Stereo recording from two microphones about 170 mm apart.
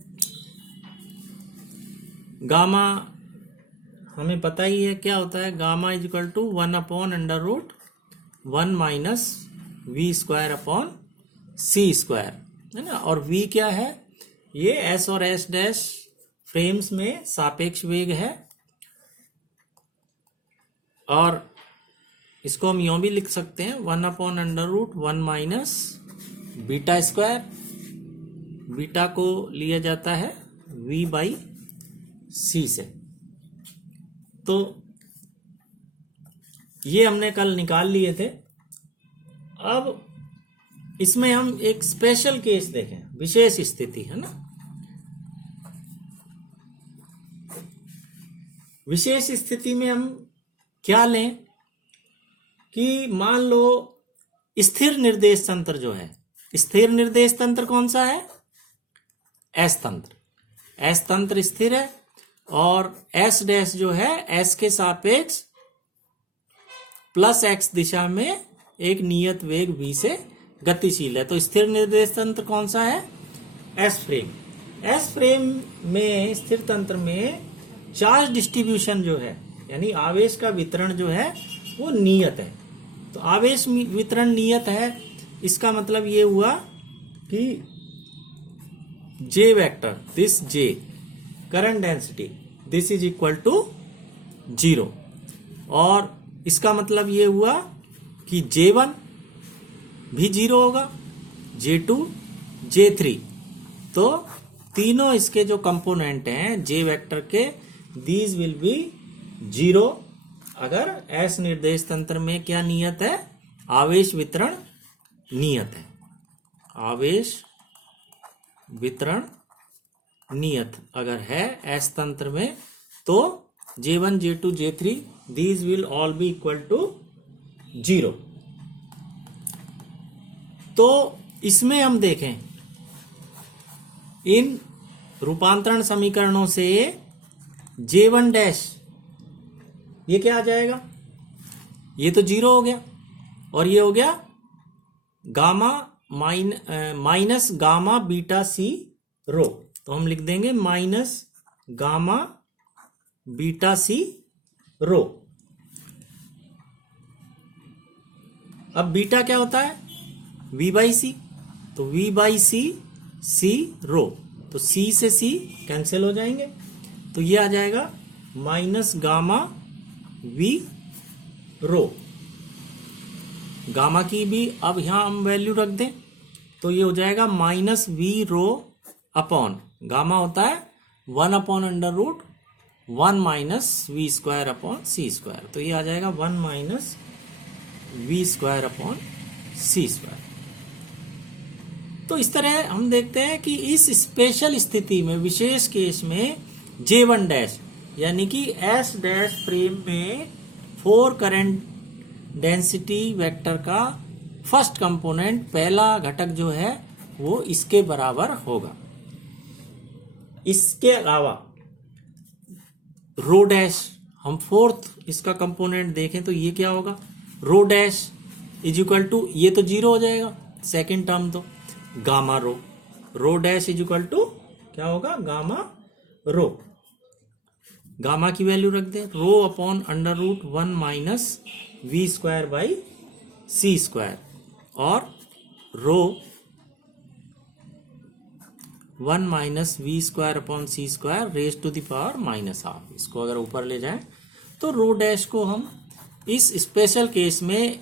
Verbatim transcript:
Gamma हमें पता ही है क्या होता है, gamma is equal to one upon under root one minus we square upon C square, है ना। और v क्या है, ये s और s डैश फ्रेम्स में सापेक्ष वेग है, और इसको हम यूं भी लिख सकते हैं one upon under root one minus beta square, beta को लिया जाता है v बाई सी से। तो ये हमने कल निकाल लिए थे। अब इसमें हम एक स्पेशल केस देखें, विशेष स्थिति, है ना। विशेष स्थिति में हम क्या लें कि मान लो स्थिर निर्देश तंत्र जो है, स्थिर निर्देश तंत्र कौन सा है, एस तंत्र। एस तंत्र स्थिर है और एस डैश जो है एस के सापेक्ष प्लस एक्स दिशा में एक नियत वेग v से गतिशील है। तो स्थिर निर्देश तंत्र कौन सा है, एस फ्रेम। एस फ्रेम में, स्थिर तंत्र में चार्ज डिस्ट्रीब्यूशन जो है, यानी आवेश का वितरण जो है वो नियत है। तो आवेश वितरण नियत है, इसका मतलब ये हुआ कि J vector, this J current density, this is equal to zero. और इसका मतलब ये हुआ कि जे वन भी जीरो होगा, जे टू, जे थ्री। तो तीनों इसके जो कंपोनेंट हैं J वेक्टर के, दीज विल बी जीरो अगर S निर्देश तंत्र में क्या नियत है, आवेश वितरण नियत है। आवेश वितरण नियत अगर है S तंत्र में, तो जे one, J to, J three these will all be equal to zero. तो इसमें हम देखें, इन रूपांतरण समीकरणों से जे वन डैश ये क्या आ जाएगा, ये तो जीरो हो गया, और ये हो गया gamma mine minus gamma beta सी रो। तो हम लिख देंगे माइनस गामा बीटा सी रो। अब बीटा क्या होता है, v बाई सी, तो v बाई सी सी रो, तो c से c कैंसिल हो जाएंगे, तो ये आ जाएगा माइनस गामा v रो। गामा की भी अब यहां हम वैल्यू रख दें, तो ये हो जाएगा minus v rho upon, gamma होता है one upon under root one minus we square upon C square. तो ये आ जाएगा one minus we square upon C square. तो इस तरह हम देखते हैं कि इस स्पेशल स्थिति में, विशेष केस में जे वन डैश यानी कि एस डैश फ्रेम में फोर करंट डेंसिटी वेक्टर का फर्स्ट कंपोनेंट, पहला घटक जो है वो इसके बराबर होगा। इसके अलावा रो डैश, हम फोर्थ इसका कंपोनेंट देखें तो ये क्या होगा, rho dash is equal to, ये तो जीरो हो जाएगा सेकंड टर्म, तो gamma row, rho dash is equal to क्या होगा, गामा रो। गामा की वैल्यू रख दें, rho upon under root one minus we square by C square, और रो one minus we square upon C square raise to the power minus half. इसको अगर ऊपर ले जाएं तो रो डैश को हम इस स्पेशल केस में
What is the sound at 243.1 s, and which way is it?
Speech, 25° right (ahead or behind).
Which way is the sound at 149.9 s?
50° right (ahead or behind).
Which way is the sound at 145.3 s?
45° right (ahead or behind).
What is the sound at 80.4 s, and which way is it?
Speech, 50° right (ahead or behind).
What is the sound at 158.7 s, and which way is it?
A man's voice, 50° right (ahead or behind).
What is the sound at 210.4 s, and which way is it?
Speech, 45° right (ahead or behind).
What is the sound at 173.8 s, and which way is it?
A man's voice, 45° right (ahead or behind).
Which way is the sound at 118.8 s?
45° right (ahead or behind).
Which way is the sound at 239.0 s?
45° right (ahead or behind).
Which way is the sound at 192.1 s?
45° right (ahead or behind).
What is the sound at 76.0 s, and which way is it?
Speech, 30° right (ahead or behind).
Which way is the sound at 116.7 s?
45° right (ahead or behind).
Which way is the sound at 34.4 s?
45° right (ahead or behind).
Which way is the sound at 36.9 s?
50° right (ahead or behind).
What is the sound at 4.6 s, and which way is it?
Speech, 50° right (ahead or behind).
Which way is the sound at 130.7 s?
50° right (ahead or behind).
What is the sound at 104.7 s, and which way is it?
Speech, 50° right (ahead or behind).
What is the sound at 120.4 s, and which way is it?
Speech, 50° right (ahead or behind).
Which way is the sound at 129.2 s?
25° right (ahead or behind).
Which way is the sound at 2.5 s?
50° right (ahead or behind).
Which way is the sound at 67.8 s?
45° right (ahead or behind).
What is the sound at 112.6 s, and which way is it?
Speech, 45° right (ahead or behind).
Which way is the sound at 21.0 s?
45° right (ahead or behind).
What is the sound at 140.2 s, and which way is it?
Speech, 50° right (ahead or behind).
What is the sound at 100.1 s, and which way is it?
Speech, 45° right (ahead or behind).